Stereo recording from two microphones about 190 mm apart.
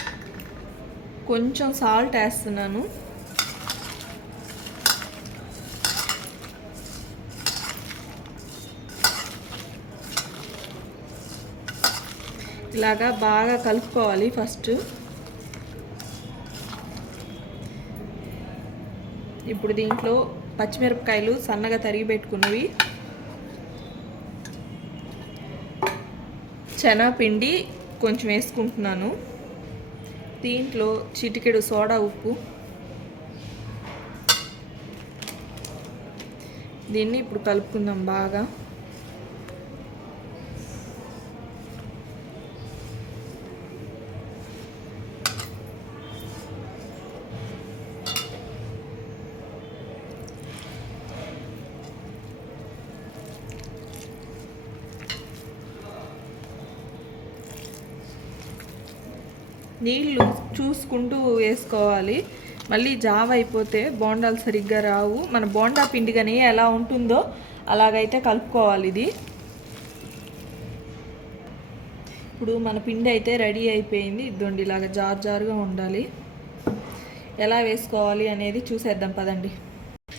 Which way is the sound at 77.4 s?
50° right (ahead or behind).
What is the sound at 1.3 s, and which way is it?
A woman's voice, 50° right (ahead or behind).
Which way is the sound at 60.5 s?
45° right (ahead or behind).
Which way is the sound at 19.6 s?
50° right (ahead or behind).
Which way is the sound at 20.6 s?
60° right (ahead or behind).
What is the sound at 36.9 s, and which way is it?
A woman's voice, 60° right (ahead or behind).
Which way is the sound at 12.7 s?
60° right (ahead or behind).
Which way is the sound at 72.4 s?
40° right (ahead or behind).